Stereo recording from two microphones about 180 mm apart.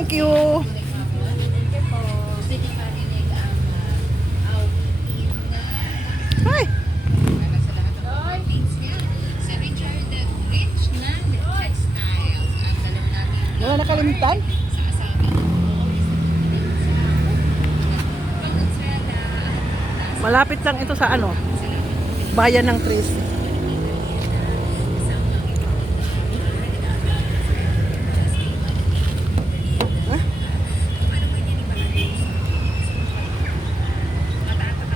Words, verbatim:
Thank you. Hi. Wala nakalimutan? Malapit lang ito sa ano? Bayan ng Tris.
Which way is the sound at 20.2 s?
10° right (ahead or behind).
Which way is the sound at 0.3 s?
Centre (ahead or behind).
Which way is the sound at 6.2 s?
5° right (ahead or behind).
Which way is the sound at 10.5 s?
55° right (ahead or behind).